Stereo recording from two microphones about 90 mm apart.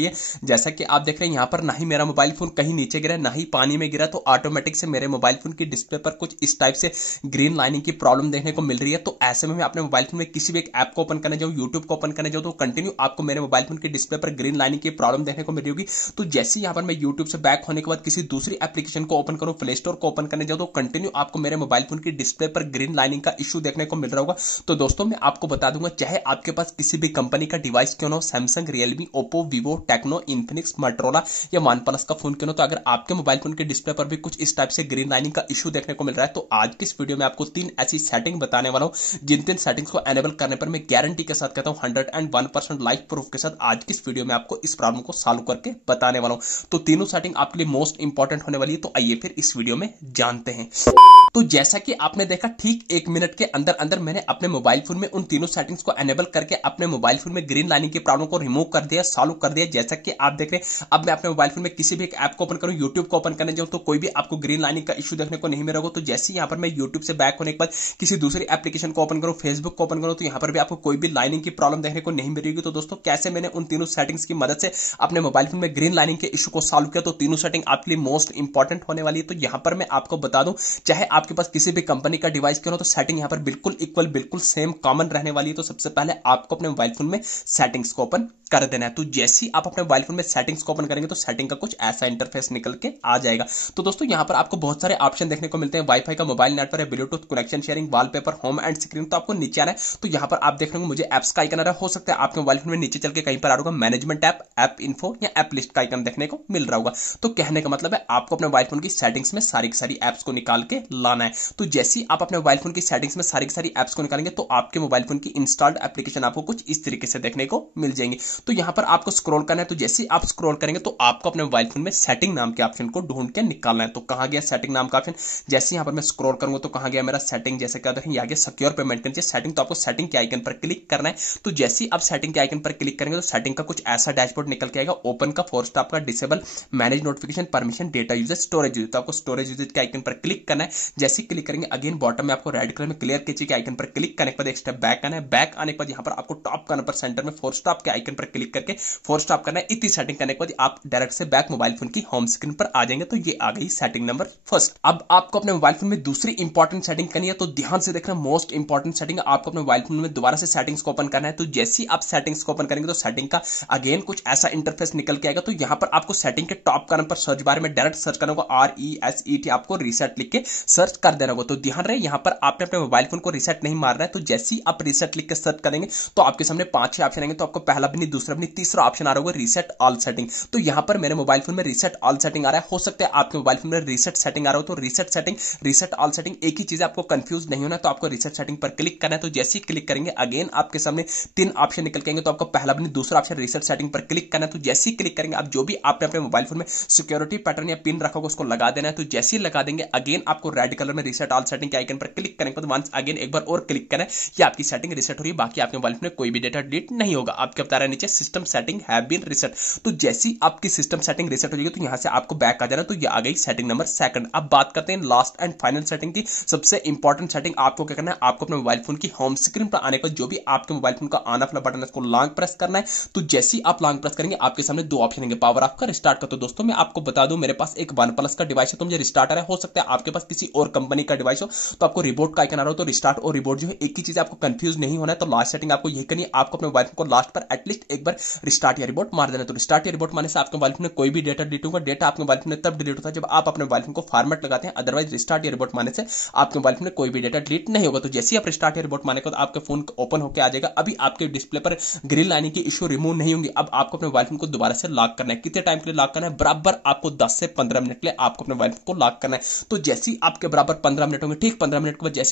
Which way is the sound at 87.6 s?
35° left (ahead or behind).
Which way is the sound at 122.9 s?
50° left (ahead or behind).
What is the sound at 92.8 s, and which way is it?
Speech, 35° left (ahead or behind).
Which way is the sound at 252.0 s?
55° left (ahead or behind).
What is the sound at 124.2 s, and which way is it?
Speech, 45° left (ahead or behind).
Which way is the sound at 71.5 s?
45° left (ahead or behind).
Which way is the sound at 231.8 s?
60° left (ahead or behind).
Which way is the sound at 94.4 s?
70° left (ahead or behind).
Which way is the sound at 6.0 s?
50° left (ahead or behind).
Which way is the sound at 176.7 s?
35° left (ahead or behind).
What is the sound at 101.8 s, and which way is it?
Speech, 45° left (ahead or behind).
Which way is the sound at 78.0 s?
35° left (ahead or behind).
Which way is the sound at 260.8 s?
70° left (ahead or behind).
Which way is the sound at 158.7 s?
55° left (ahead or behind).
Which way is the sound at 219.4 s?
55° left (ahead or behind).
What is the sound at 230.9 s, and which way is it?
Speech, 45° left (ahead or behind).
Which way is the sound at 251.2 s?
75° left (ahead or behind).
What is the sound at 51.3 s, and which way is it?
Speech, 45° left (ahead or behind).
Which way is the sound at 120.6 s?
10° left (ahead or behind).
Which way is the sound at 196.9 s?
45° left (ahead or behind).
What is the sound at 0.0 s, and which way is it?
Speech, 50° left (ahead or behind).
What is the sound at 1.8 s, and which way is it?
Speech, 30° left (ahead or behind).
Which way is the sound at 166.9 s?
45° left (ahead or behind).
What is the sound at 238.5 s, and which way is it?
Speech, 40° left (ahead or behind).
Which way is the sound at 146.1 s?
45° left (ahead or behind).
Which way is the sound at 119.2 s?
45° left (ahead or behind).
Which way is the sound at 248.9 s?
70° left (ahead or behind).